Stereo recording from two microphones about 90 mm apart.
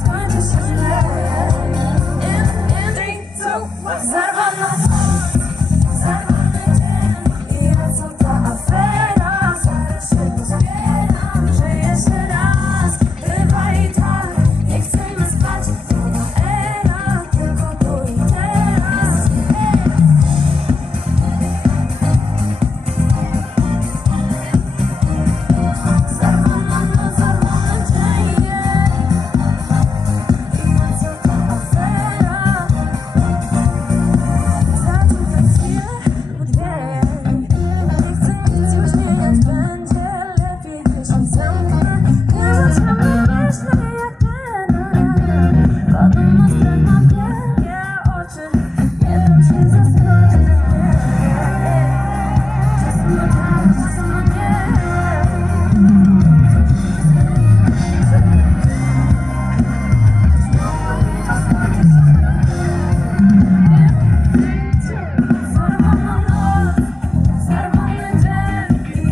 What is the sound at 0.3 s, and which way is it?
Music, 55° right (ahead or behind).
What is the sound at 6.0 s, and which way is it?
Music, 60° right (ahead or behind).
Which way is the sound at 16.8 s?
75° right (ahead or behind).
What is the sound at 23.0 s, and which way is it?
Music, 85° right.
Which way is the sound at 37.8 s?
45° right (ahead or behind).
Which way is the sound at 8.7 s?
55° right (ahead or behind).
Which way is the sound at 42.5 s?
Centre (ahead or behind).